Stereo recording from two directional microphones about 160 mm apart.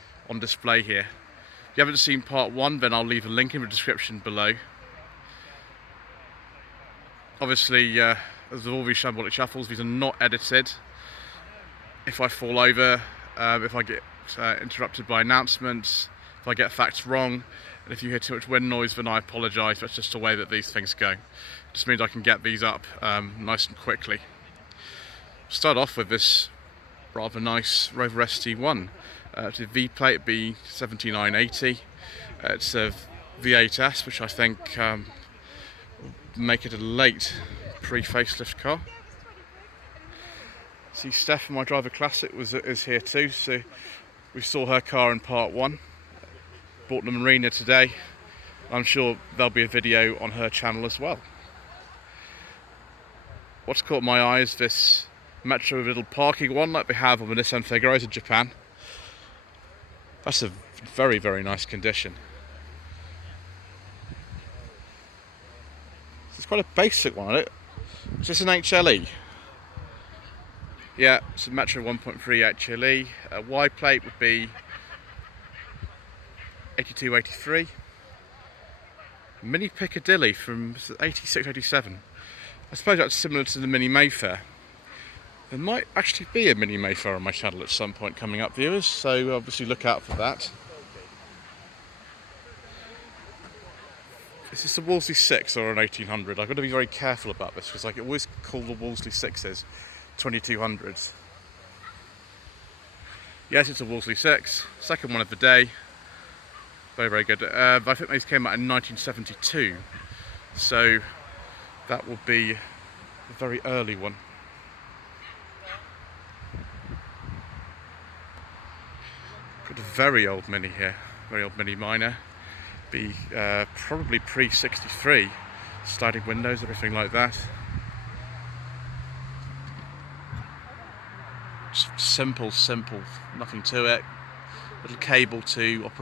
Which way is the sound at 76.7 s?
10° right (ahead or behind).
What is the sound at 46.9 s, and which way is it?
Speech, 10° right (ahead or behind).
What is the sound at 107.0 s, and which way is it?
Speech, 10° right (ahead or behind).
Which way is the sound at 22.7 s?
10° right (ahead or behind).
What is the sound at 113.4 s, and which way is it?
Speech, 20° right (ahead or behind).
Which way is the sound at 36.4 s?
Centre (ahead or behind).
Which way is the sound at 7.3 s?
10° right (ahead or behind).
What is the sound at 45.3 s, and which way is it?
Speech, 15° right (ahead or behind).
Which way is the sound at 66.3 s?
15° right (ahead or behind).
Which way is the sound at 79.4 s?
10° right (ahead or behind).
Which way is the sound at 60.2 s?
Centre (ahead or behind).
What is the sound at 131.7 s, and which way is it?
Speech, centre (ahead or behind).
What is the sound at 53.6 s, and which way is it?
Speech, 10° right (ahead or behind).